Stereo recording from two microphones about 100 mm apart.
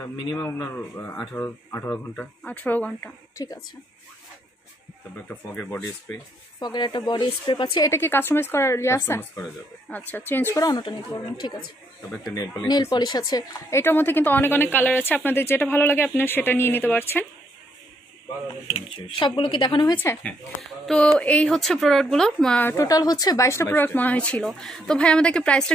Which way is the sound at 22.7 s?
35° left (ahead or behind).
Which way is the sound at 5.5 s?
20° left (ahead or behind).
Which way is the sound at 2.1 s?
15° left (ahead or behind).